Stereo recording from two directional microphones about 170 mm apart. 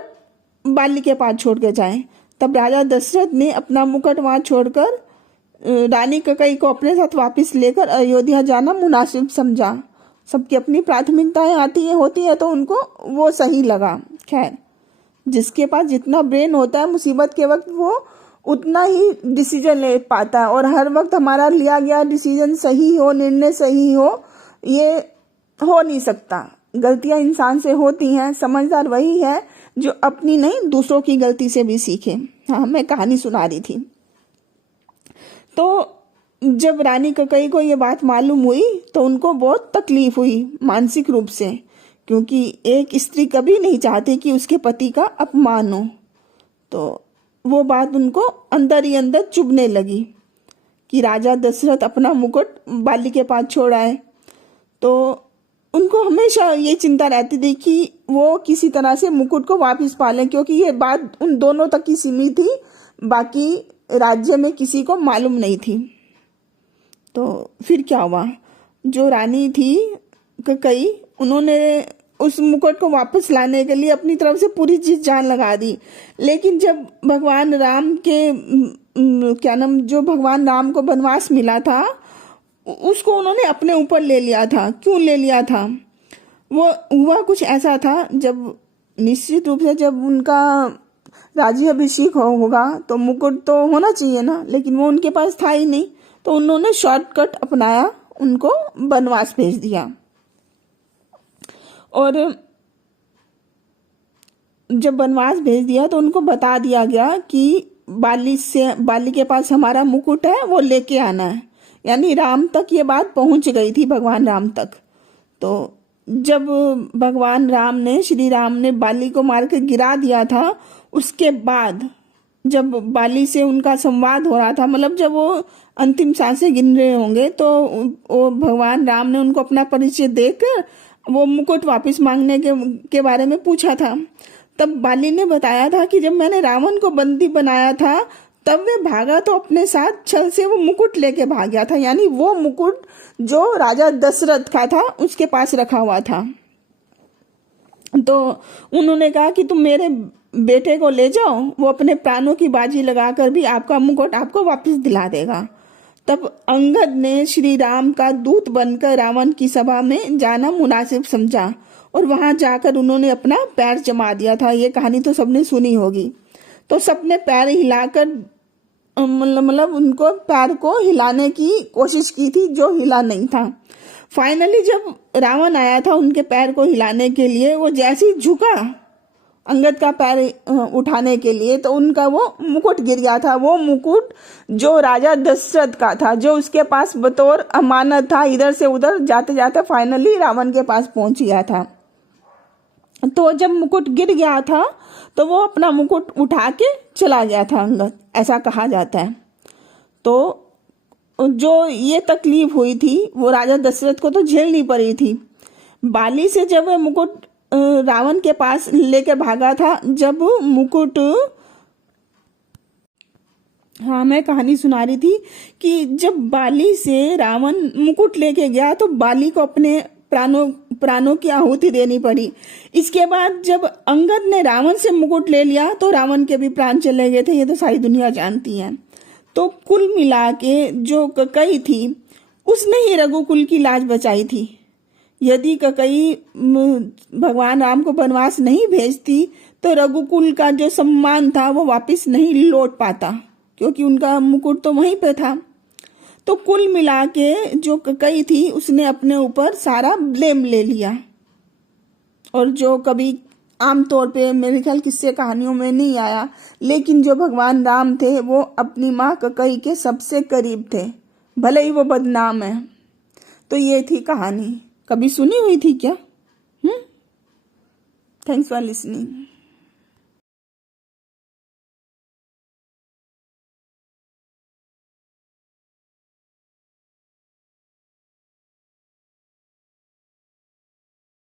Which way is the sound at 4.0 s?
45° right (ahead or behind).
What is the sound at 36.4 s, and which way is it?
Speech, 40° right (ahead or behind).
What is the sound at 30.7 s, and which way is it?
A woman's voice, 35° right (ahead or behind).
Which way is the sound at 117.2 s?
40° right (ahead or behind).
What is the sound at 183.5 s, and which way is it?
A woman's voice, 5° right (ahead or behind).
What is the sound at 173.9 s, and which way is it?
A woman's voice, 50° right (ahead or behind).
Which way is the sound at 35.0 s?
55° right (ahead or behind).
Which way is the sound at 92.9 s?
5° right (ahead or behind).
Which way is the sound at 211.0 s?
35° right (ahead or behind).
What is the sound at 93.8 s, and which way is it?
A woman's voice, 20° right (ahead or behind).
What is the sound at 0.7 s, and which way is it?
A woman's voice, 45° right (ahead or behind).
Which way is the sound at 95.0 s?
30° right (ahead or behind).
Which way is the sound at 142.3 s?
20° right (ahead or behind).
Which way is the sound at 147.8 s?
50° right (ahead or behind).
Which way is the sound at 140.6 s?
45° right (ahead or behind).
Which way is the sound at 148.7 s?
35° right (ahead or behind).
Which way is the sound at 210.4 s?
25° right (ahead or behind).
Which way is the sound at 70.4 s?
50° right (ahead or behind).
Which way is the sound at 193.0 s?
30° right (ahead or behind).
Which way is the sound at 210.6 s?
40° right (ahead or behind).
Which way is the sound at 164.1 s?
45° right (ahead or behind).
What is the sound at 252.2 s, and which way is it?
A woman's voice, 40° right (ahead or behind).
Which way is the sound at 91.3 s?
20° right (ahead or behind).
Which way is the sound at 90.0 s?
25° right (ahead or behind).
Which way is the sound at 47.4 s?
40° right (ahead or behind).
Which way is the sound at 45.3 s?
25° right (ahead or behind).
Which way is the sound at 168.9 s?
35° right (ahead or behind).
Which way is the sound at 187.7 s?
5° right (ahead or behind).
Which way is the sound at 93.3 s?
15° right (ahead or behind).